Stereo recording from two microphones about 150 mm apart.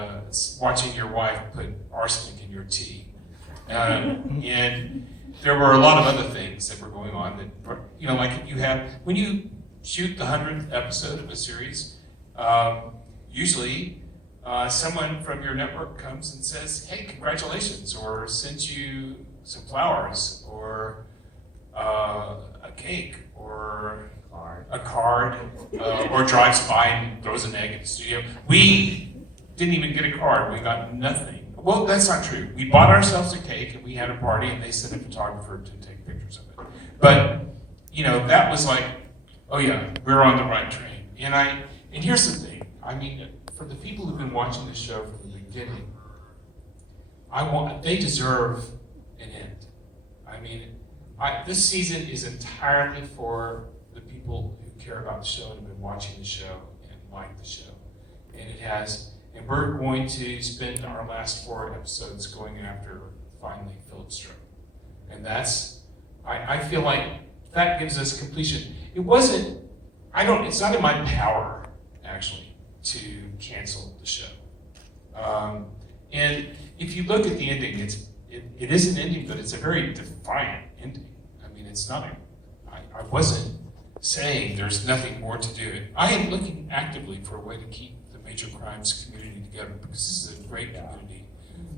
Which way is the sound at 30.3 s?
35° left (ahead or behind).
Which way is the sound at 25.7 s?
35° left (ahead or behind).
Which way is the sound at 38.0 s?
35° left (ahead or behind).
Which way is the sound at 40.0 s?
40° left (ahead or behind).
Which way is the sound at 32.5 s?
35° left (ahead or behind).